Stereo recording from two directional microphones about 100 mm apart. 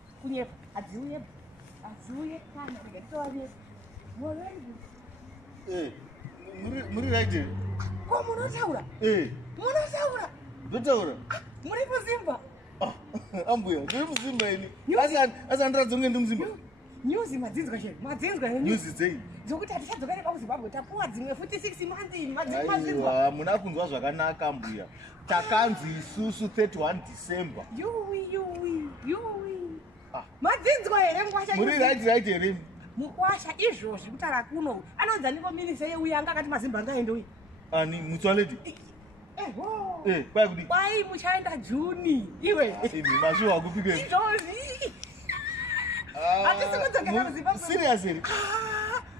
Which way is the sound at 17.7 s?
30° right (ahead or behind).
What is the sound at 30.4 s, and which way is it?
Speech, 30° right (ahead or behind).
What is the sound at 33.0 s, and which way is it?
A woman's voice, 25° right (ahead or behind).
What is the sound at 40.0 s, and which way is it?
A man's voice, 35° right (ahead or behind).